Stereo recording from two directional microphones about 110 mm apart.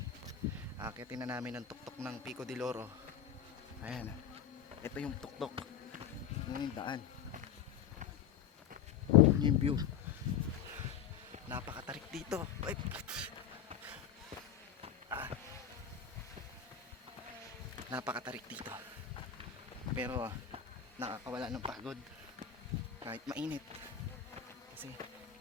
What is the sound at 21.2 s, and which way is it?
Speech, 35° right (ahead or behind).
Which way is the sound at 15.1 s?
20° right (ahead or behind).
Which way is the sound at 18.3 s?
15° right (ahead or behind).